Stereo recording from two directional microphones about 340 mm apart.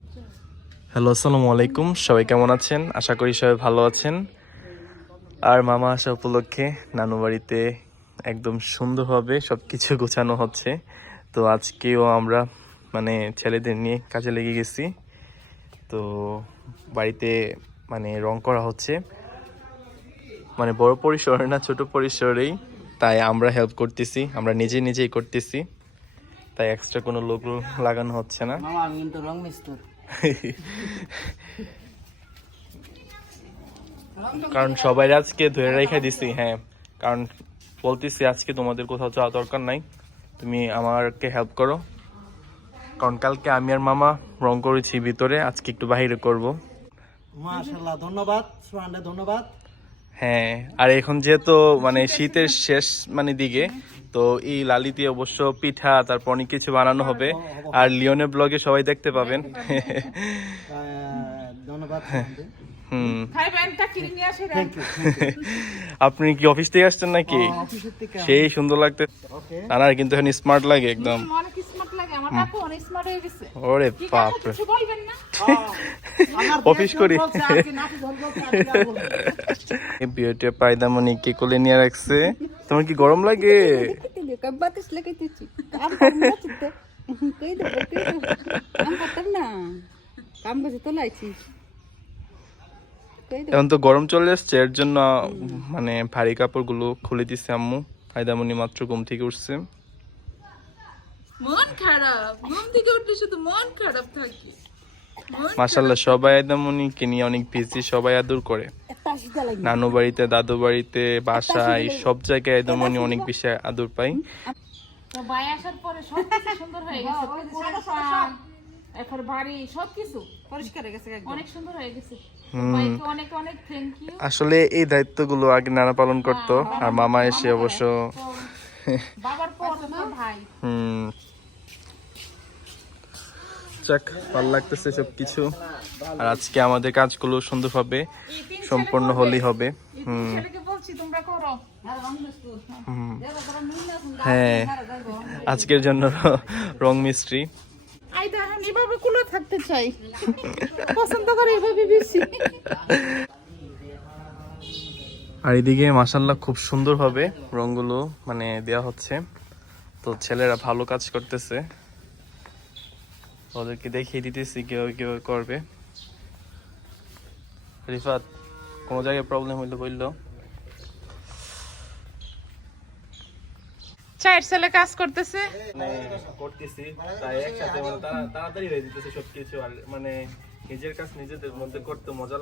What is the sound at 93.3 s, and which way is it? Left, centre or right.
Speech, centre.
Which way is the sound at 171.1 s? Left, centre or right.
Centre.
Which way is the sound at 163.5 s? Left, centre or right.
Centre.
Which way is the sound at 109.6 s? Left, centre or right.
Centre.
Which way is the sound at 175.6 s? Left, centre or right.
Right.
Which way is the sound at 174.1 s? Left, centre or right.
Centre.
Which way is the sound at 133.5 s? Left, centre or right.
Centre.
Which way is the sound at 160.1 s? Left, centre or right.
Centre.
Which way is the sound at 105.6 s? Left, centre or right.
Centre.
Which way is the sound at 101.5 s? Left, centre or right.
Centre.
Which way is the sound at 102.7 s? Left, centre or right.
Centre.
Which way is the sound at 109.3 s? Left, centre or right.
Centre.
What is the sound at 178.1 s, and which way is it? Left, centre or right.
Speech, centre.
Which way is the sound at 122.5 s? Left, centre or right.
Centre.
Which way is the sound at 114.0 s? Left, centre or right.
Centre.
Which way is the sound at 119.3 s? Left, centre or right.
Centre.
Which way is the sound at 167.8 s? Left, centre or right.
Centre.